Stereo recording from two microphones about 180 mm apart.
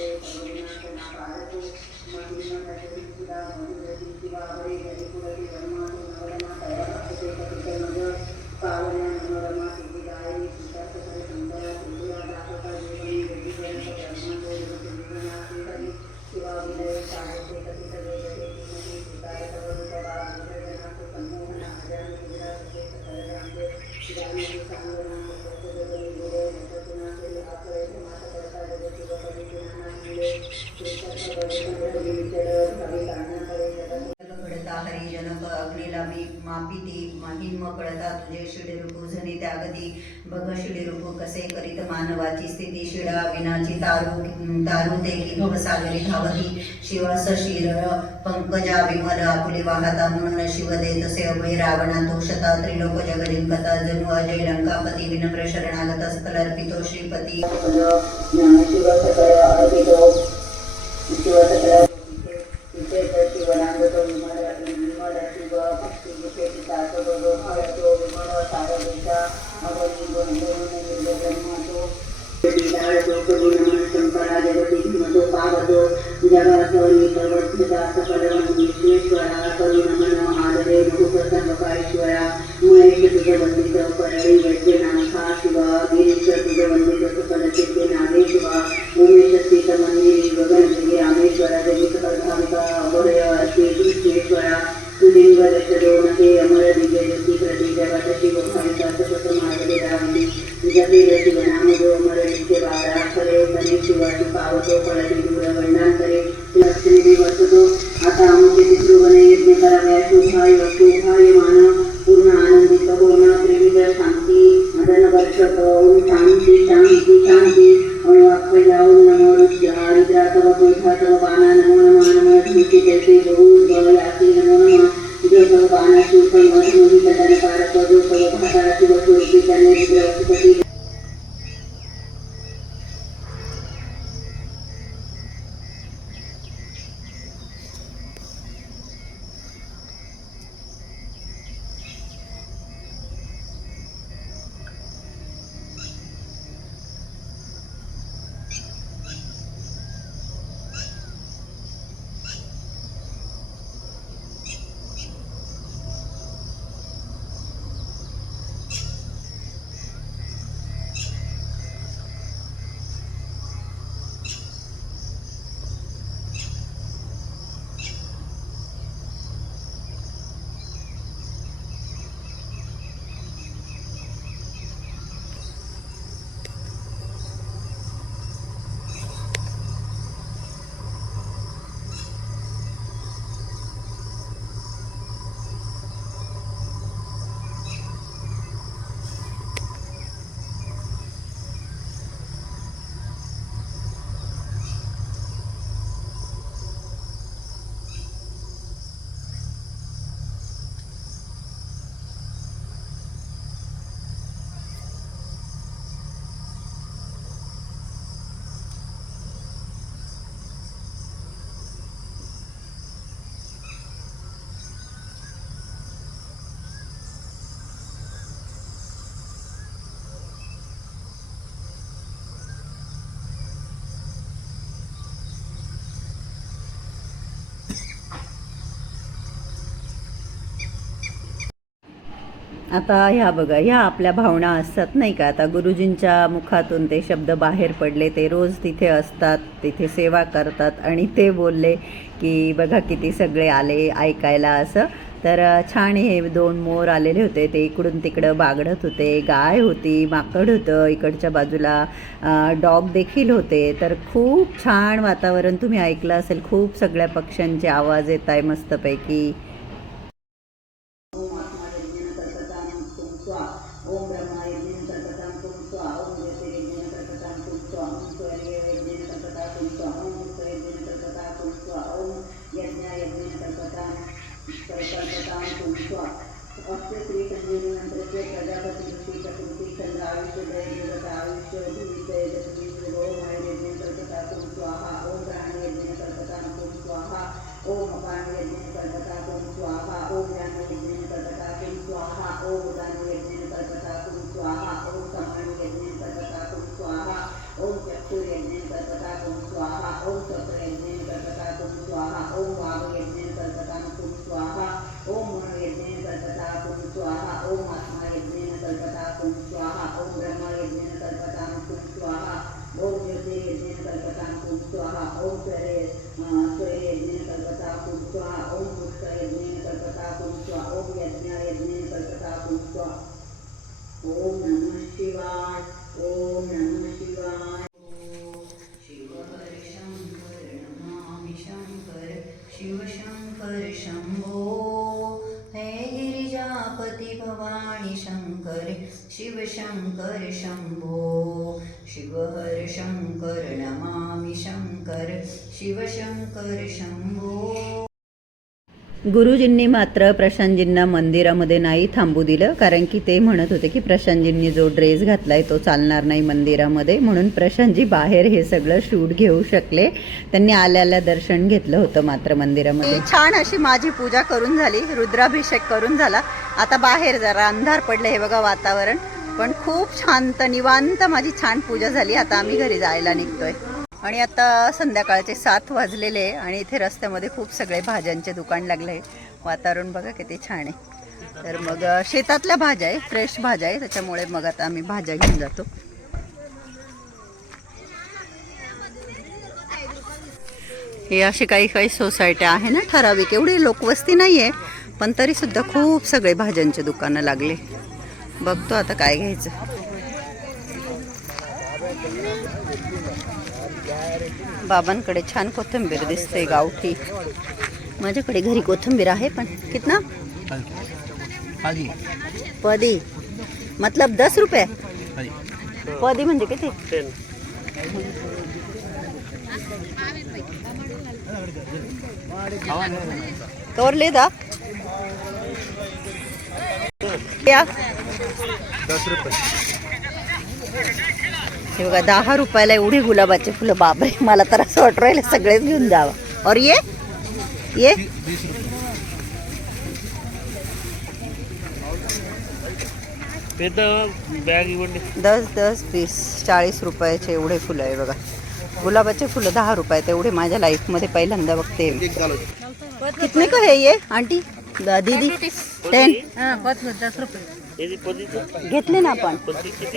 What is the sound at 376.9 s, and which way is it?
Speech, centre (ahead or behind).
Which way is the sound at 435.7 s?
15° right (ahead or behind).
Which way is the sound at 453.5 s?
5° left (ahead or behind).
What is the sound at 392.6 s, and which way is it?
Speech, 20° left (ahead or behind).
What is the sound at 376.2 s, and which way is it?
Speech, 15° left (ahead or behind).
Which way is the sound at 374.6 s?
Centre (ahead or behind).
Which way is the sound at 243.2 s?
10° right (ahead or behind).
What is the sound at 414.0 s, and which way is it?
Speech, 10° left (ahead or behind).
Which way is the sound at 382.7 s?
20° left (ahead or behind).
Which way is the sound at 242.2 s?
45° right (ahead or behind).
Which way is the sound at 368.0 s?
10° left (ahead or behind).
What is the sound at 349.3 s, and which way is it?
Speech, 10° right (ahead or behind).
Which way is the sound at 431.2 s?
5° left (ahead or behind).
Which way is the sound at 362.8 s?
15° left (ahead or behind).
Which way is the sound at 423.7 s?
5° left (ahead or behind).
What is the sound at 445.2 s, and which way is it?
Speech, 5° left (ahead or behind).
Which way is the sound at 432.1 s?
5° left (ahead or behind).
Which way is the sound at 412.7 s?
15° left (ahead or behind).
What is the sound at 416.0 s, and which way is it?
Speech, centre (ahead or behind).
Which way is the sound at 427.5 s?
5° left (ahead or behind).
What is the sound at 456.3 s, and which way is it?
Speech, 10° right (ahead or behind).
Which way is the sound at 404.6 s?
5° right (ahead or behind).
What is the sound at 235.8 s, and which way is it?
Speech, 10° right (ahead or behind).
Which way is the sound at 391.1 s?
Centre (ahead or behind).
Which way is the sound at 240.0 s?
10° right (ahead or behind).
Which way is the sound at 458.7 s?
5° left (ahead or behind).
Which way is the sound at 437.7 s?
5° left (ahead or behind).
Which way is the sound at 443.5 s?
65° left (ahead or behind).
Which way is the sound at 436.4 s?
10° left (ahead or behind).